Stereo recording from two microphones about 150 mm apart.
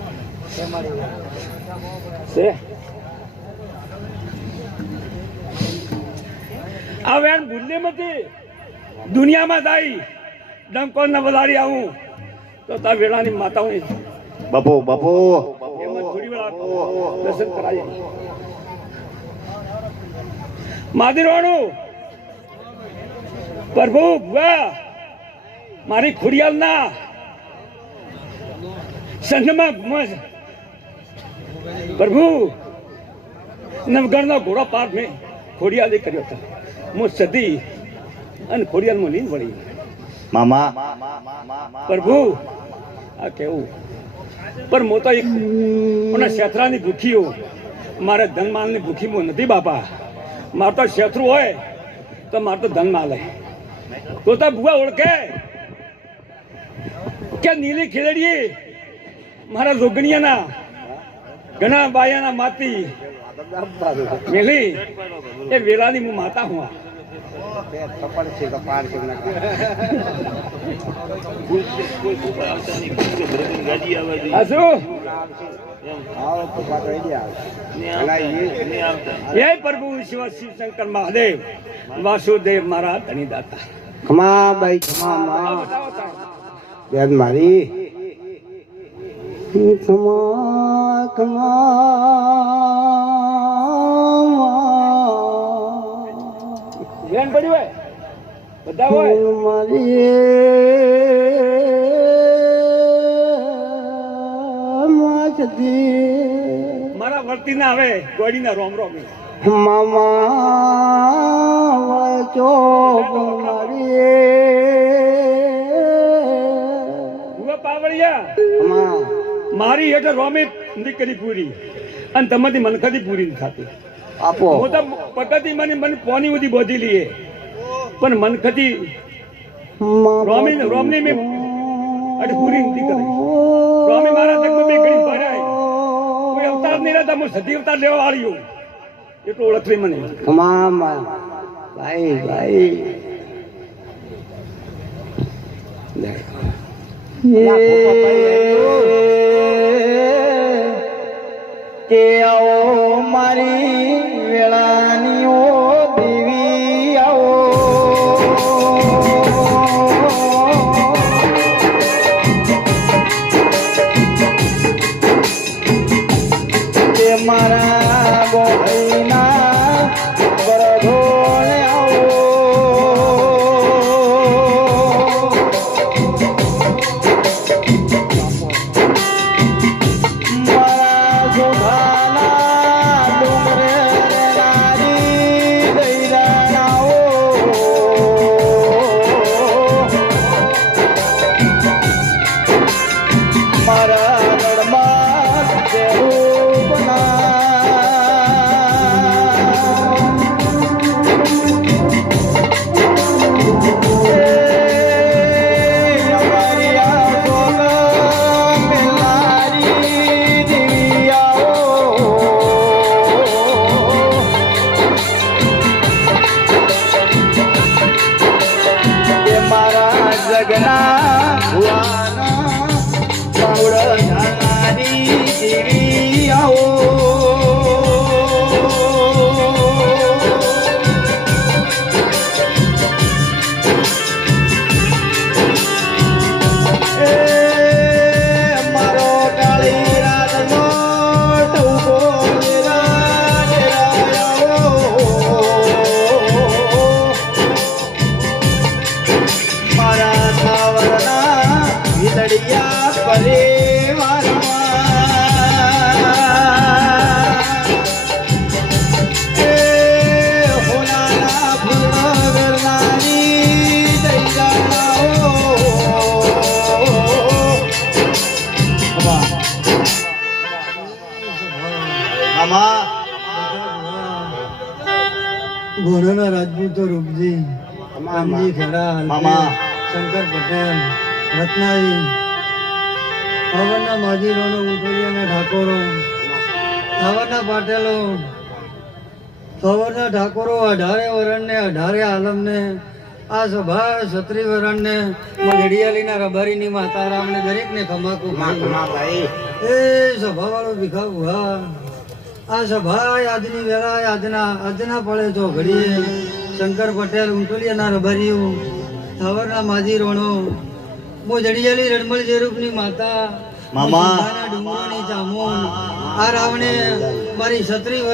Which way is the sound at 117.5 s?
65° right (ahead or behind).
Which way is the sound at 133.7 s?
20° right (ahead or behind).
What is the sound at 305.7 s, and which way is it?
Music, 50° left (ahead or behind).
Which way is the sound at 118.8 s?
35° right (ahead or behind).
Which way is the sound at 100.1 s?
25° right (ahead or behind).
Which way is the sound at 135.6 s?
20° right (ahead or behind).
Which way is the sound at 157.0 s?
35° right (ahead or behind).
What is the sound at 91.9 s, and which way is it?
Humming, 20° right (ahead or behind).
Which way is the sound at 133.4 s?
45° right (ahead or behind).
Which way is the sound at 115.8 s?
30° right (ahead or behind).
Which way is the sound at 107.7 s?
55° right (ahead or behind).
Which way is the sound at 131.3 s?
20° right (ahead or behind).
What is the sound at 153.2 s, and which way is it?
Music, 70° right (ahead or behind).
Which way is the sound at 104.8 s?
40° right (ahead or behind).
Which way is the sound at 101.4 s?
30° right (ahead or behind).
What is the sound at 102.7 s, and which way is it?
Music, 30° right (ahead or behind).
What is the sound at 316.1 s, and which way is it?
A man's voice, 20° left (ahead or behind).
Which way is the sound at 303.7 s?
15° left (ahead or behind).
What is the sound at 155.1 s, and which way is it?
Music, 45° right (ahead or behind).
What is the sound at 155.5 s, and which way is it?
Music, 25° right (ahead or behind).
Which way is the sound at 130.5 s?
55° right (ahead or behind).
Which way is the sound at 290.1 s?
5° left (ahead or behind).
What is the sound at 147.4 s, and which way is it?
A man's voice, 40° right (ahead or behind).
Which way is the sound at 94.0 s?
30° right (ahead or behind).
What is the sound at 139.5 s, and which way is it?
A man's voice, 35° right (ahead or behind).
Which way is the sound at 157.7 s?
15° right (ahead or behind).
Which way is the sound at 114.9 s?
65° right (ahead or behind).